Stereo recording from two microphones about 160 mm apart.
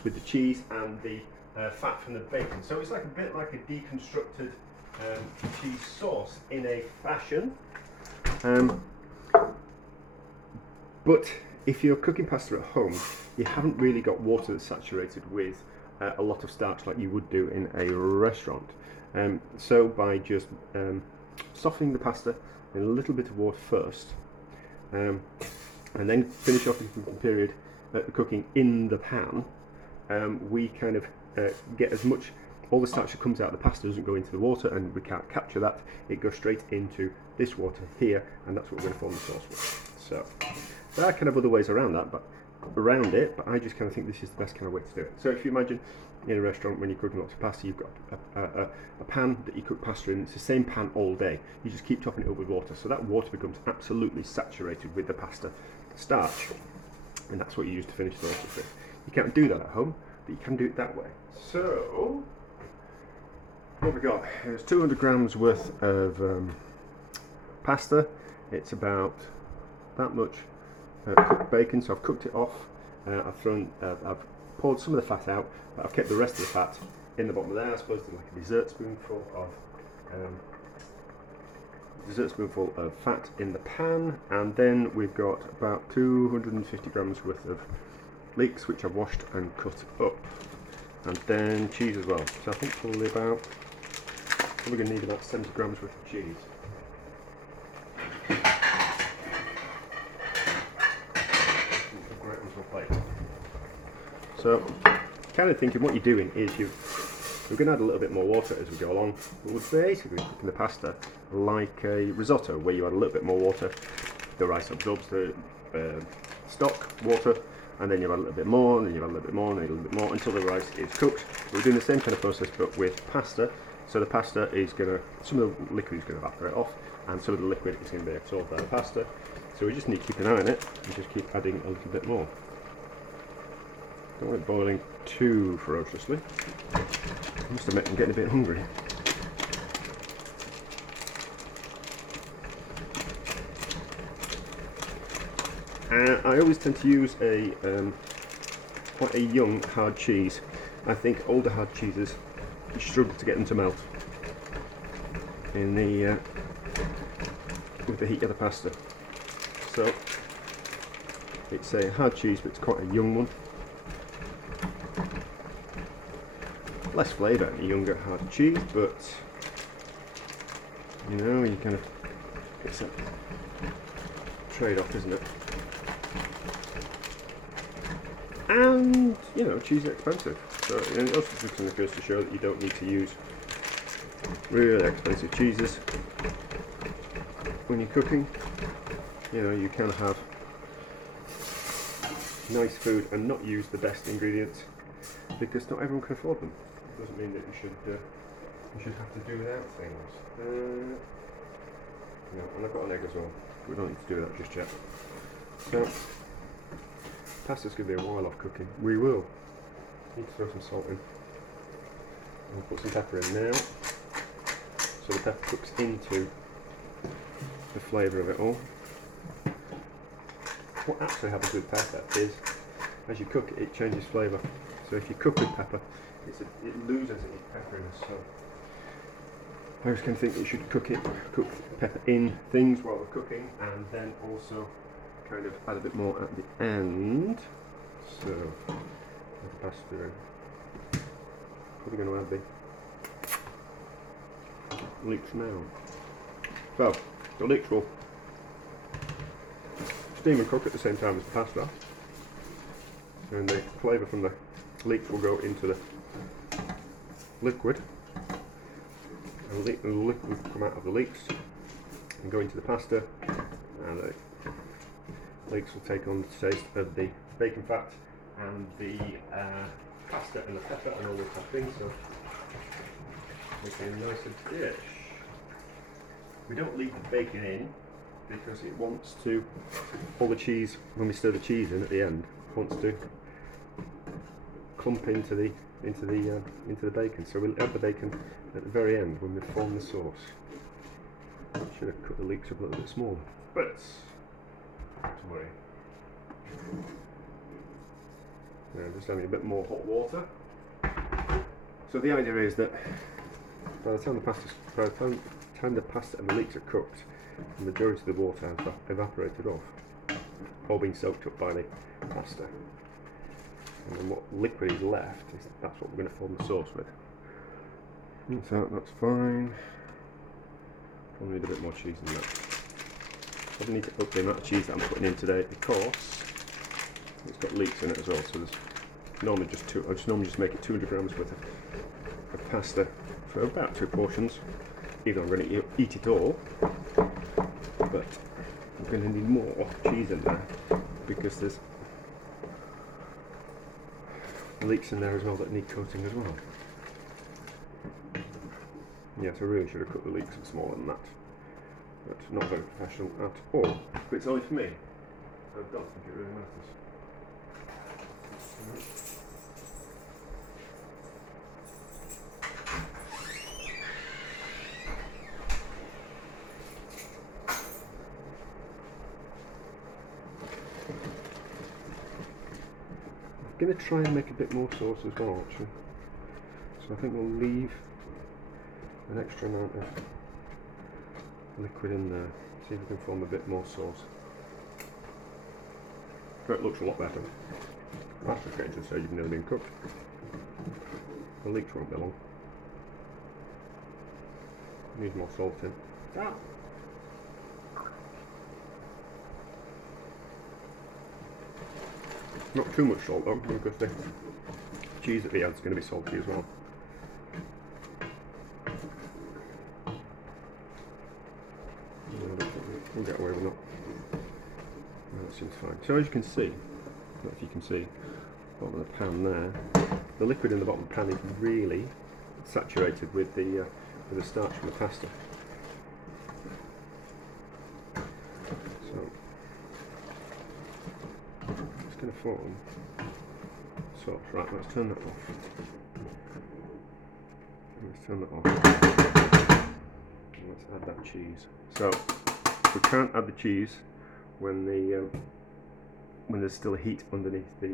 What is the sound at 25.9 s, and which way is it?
Speech, 70° right (ahead or behind).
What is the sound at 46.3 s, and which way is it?
Speech, 65° right (ahead or behind).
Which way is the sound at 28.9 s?
60° right (ahead or behind).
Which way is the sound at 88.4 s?
20° right (ahead or behind).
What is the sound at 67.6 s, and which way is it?
Speech, 10° right (ahead or behind).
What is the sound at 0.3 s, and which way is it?
Speech, 35° right (ahead or behind).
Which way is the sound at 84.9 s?
15° right (ahead or behind).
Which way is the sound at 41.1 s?
65° right (ahead or behind).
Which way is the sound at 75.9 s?
50° right (ahead or behind).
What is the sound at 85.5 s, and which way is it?
Speech, 25° right (ahead or behind).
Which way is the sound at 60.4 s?
5° right (ahead or behind).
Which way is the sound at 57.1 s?
55° right (ahead or behind).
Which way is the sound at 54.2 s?
20° right (ahead or behind).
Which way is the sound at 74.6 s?
25° right (ahead or behind).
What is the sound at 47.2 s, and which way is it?
Speech, 60° right (ahead or behind).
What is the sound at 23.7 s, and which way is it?
Speech, 55° right (ahead or behind).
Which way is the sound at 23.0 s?
50° right (ahead or behind).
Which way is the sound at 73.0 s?
40° right (ahead or behind).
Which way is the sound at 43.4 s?
65° right (ahead or behind).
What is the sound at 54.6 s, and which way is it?
Speech, centre (ahead or behind).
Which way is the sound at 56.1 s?
65° right (ahead or behind).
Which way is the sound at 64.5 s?
20° left (ahead or behind).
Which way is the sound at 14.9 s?
25° right (ahead or behind).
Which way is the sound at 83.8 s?
20° left (ahead or behind).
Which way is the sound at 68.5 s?
5° right (ahead or behind).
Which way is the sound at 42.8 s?
45° right (ahead or behind).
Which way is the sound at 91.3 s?
10° left (ahead or behind).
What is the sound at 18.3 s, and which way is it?
Speech, 40° right (ahead or behind).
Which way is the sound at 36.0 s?
80° right.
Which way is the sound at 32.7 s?
70° right (ahead or behind).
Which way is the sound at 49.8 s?
45° right (ahead or behind).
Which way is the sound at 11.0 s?
55° right (ahead or behind).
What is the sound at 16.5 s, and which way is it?
Speech, 50° right (ahead or behind).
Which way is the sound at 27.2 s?
30° right (ahead or behind).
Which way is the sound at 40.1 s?
90° right.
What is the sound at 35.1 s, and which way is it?
Speech, 15° right (ahead or behind).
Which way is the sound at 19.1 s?
65° right (ahead or behind).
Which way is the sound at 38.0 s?
70° right (ahead or behind).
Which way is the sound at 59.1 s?
70° right (ahead or behind).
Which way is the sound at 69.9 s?
25° right (ahead or behind).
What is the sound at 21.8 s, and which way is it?
Speech, 20° right (ahead or behind).